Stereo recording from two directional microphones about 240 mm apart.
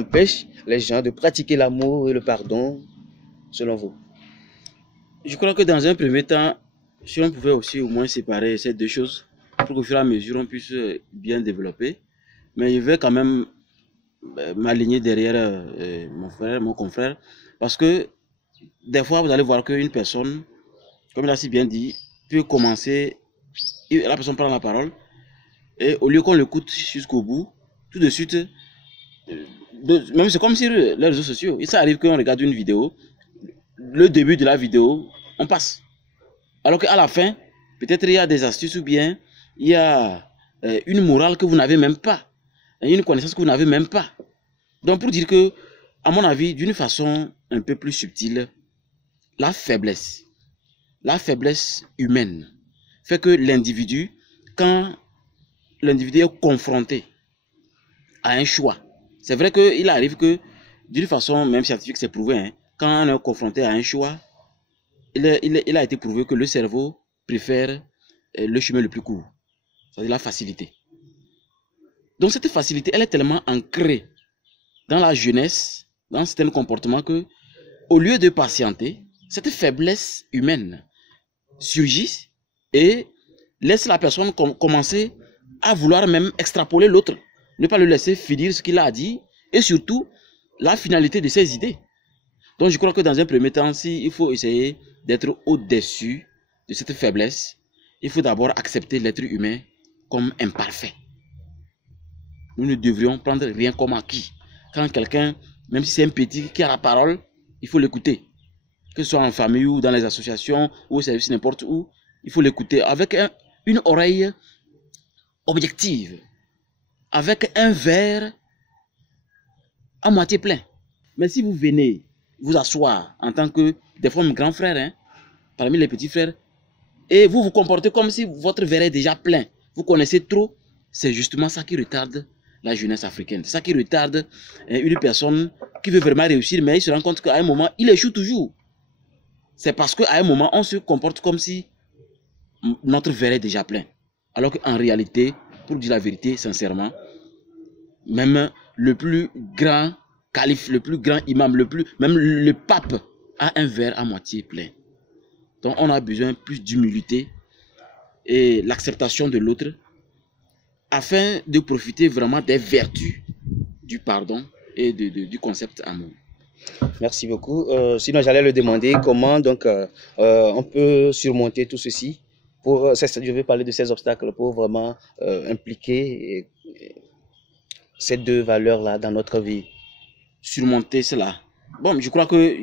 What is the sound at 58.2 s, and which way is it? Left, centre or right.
Speech, left.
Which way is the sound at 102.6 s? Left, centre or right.
Left.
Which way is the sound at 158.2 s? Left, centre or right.
Left.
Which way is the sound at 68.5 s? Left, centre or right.
Left.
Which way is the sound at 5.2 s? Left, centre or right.
Left.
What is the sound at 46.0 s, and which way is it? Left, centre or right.
Speech, left.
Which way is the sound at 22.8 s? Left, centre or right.
Left.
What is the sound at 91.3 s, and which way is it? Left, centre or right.
Speech, left.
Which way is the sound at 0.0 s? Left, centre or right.
Left.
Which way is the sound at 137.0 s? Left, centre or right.
Left.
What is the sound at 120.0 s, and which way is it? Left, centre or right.
Speech, left.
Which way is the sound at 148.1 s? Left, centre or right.
Left.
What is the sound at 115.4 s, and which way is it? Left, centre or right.
Speech, left.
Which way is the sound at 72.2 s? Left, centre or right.
Left.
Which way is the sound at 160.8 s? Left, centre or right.
Left.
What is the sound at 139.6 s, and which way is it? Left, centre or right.
A man's voice, left.